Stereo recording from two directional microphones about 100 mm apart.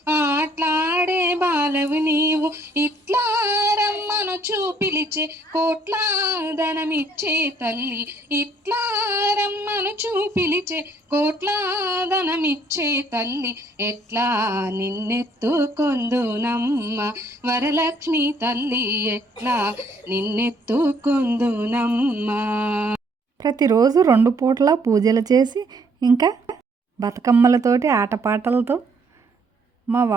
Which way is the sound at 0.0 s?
25° right (ahead or behind).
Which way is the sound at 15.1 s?
25° right (ahead or behind).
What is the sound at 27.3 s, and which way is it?
Music, 30° right (ahead or behind).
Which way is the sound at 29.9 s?
25° right (ahead or behind).